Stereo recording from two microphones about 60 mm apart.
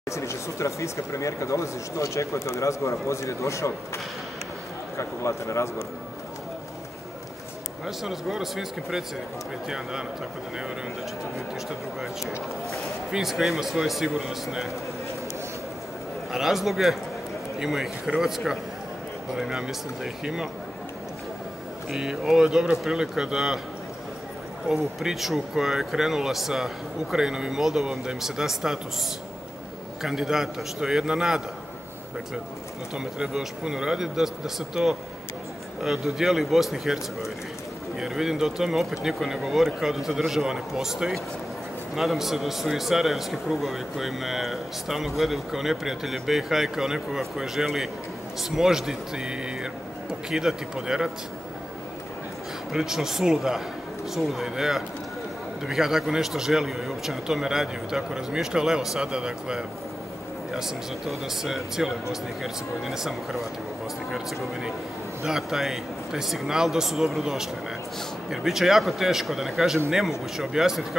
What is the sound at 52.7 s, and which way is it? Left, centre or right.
A man's voice, centre.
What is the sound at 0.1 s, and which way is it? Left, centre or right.
Speech, left.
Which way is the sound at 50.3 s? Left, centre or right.
Centre.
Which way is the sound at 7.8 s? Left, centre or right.
Centre.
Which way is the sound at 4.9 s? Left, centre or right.
Left.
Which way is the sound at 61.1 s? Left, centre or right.
Centre.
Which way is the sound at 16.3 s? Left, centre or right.
Centre.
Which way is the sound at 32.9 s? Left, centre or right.
Centre.